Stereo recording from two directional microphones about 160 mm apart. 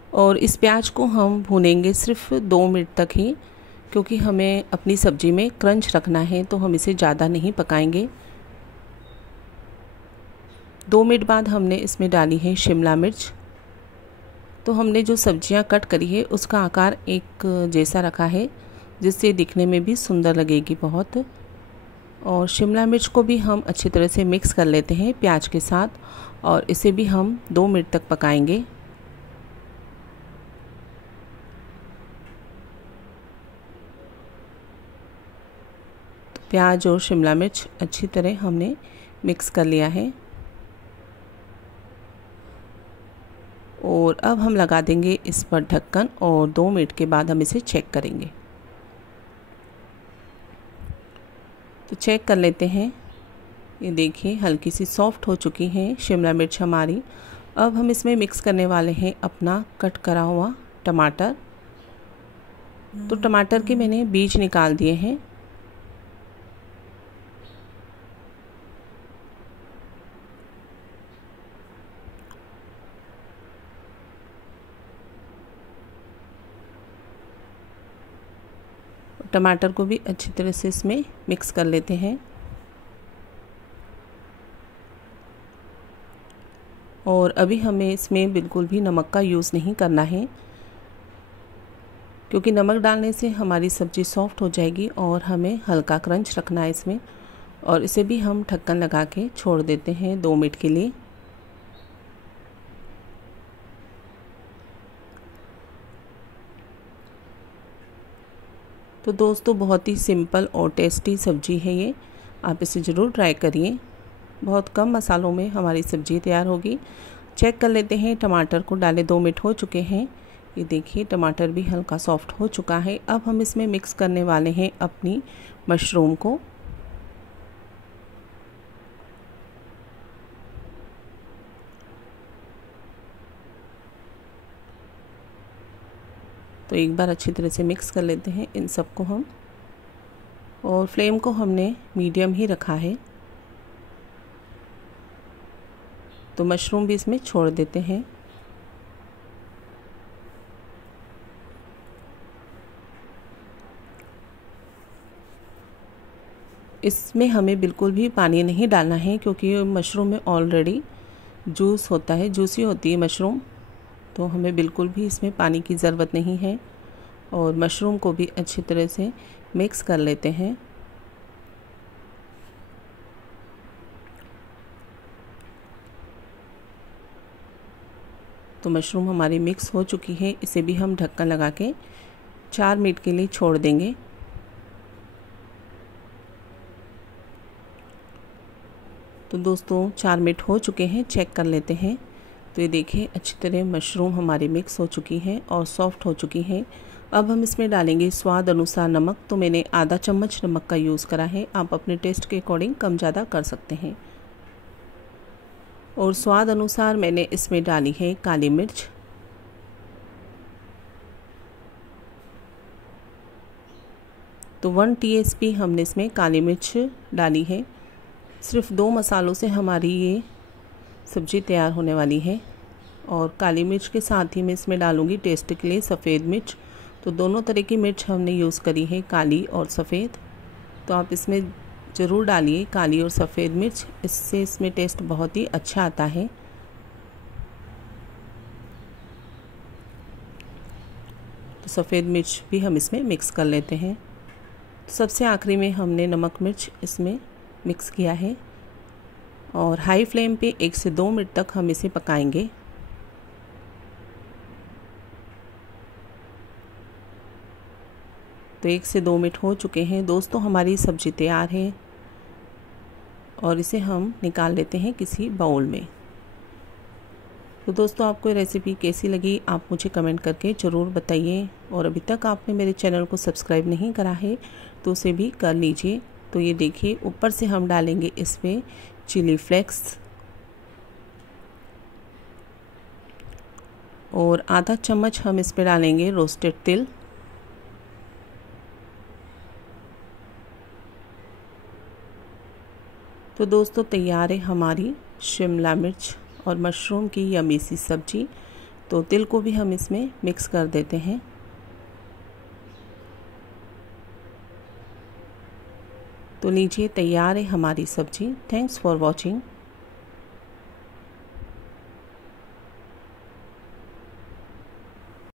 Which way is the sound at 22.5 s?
60° left (ahead or behind).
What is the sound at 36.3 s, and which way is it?
Speech, 60° left (ahead or behind).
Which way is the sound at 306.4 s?
50° left (ahead or behind).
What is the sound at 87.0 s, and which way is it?
Speech, 50° left (ahead or behind).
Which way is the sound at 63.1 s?
55° left (ahead or behind).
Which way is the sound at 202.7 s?
50° left (ahead or behind).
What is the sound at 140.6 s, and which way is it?
Speech, 55° left (ahead or behind).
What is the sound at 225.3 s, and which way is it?
Speech, 50° left (ahead or behind).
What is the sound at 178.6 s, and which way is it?
A woman's voice, 50° left (ahead or behind).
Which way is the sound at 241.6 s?
50° left (ahead or behind).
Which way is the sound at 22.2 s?
55° left (ahead or behind).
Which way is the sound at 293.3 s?
50° left (ahead or behind).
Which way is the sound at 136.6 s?
55° left (ahead or behind).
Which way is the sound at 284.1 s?
50° left (ahead or behind).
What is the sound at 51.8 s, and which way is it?
Speech, 55° left (ahead or behind).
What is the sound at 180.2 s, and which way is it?
Speech, 55° left (ahead or behind).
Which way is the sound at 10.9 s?
55° left (ahead or behind).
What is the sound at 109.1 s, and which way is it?
A woman's voice, 50° left (ahead or behind).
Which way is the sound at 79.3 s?
55° left (ahead or behind).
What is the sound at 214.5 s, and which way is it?
A woman's voice, 55° left (ahead or behind).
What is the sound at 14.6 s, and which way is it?
Speech, 55° left (ahead or behind).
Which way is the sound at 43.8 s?
55° left (ahead or behind).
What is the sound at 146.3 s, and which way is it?
Speech, 50° left (ahead or behind).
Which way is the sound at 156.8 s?
55° left (ahead or behind).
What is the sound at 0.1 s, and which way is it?
Speech, 65° left (ahead or behind).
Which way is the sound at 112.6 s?
50° left (ahead or behind).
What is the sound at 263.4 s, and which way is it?
Speech, 50° left (ahead or behind).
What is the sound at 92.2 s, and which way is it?
A woman's voice, 55° left (ahead or behind).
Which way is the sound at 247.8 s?
55° left (ahead or behind).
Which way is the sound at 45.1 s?
60° left (ahead or behind).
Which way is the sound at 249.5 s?
55° left (ahead or behind).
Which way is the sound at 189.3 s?
50° left (ahead or behind).